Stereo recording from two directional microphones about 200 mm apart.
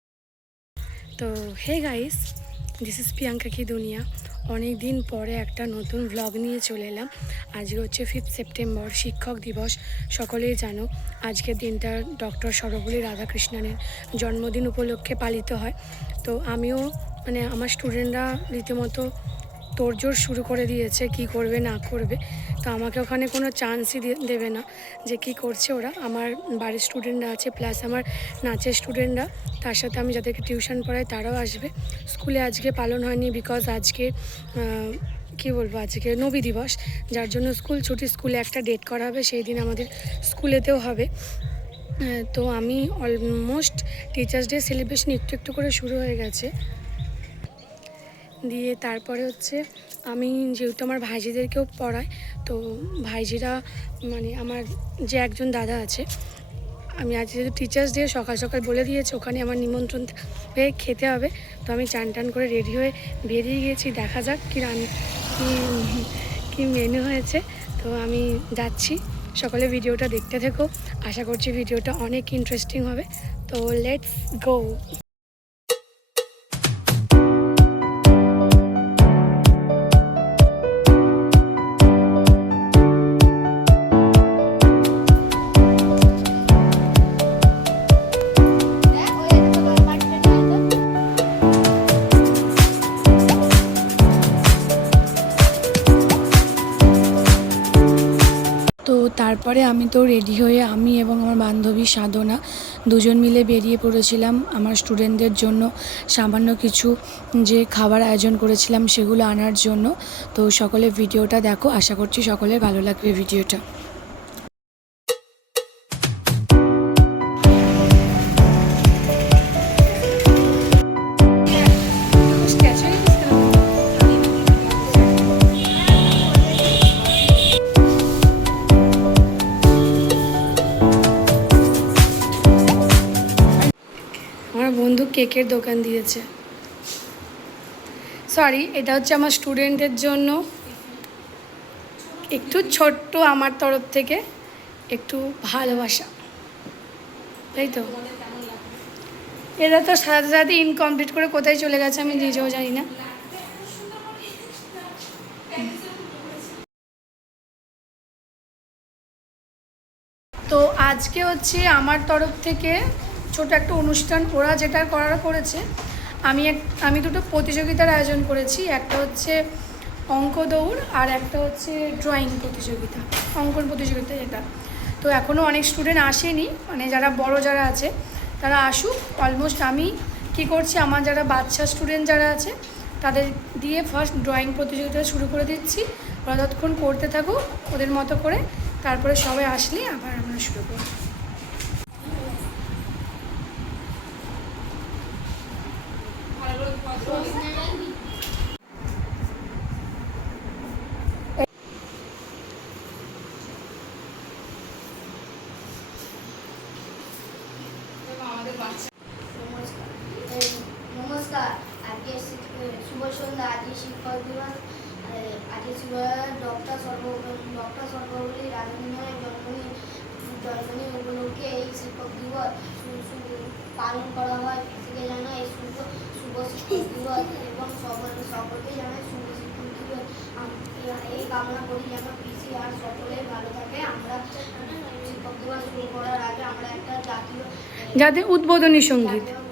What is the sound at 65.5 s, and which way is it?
Speech, 5° right (ahead or behind).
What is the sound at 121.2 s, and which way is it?
Music, centre (ahead or behind).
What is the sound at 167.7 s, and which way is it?
A woman's voice, 5° left (ahead or behind).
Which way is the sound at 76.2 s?
Centre (ahead or behind).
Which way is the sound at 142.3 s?
Centre (ahead or behind).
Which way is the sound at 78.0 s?
Centre (ahead or behind).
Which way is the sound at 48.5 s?
5° left (ahead or behind).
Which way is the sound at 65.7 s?
25° right (ahead or behind).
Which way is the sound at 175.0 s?
5° left (ahead or behind).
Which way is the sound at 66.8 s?
Centre (ahead or behind).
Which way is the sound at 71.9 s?
5° right (ahead or behind).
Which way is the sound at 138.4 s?
Centre (ahead or behind).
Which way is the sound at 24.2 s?
5° left (ahead or behind).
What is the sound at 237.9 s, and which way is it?
A woman's voice, 5° left (ahead or behind).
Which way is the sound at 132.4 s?
Centre (ahead or behind).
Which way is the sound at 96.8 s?
Centre (ahead or behind).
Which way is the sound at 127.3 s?
Centre (ahead or behind).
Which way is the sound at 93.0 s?
Centre (ahead or behind).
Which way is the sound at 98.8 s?
40° right (ahead or behind).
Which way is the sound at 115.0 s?
Centre (ahead or behind).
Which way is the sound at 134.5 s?
Centre (ahead or behind).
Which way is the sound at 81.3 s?
Centre (ahead or behind).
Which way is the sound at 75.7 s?
Centre (ahead or behind).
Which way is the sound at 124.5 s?
Centre (ahead or behind).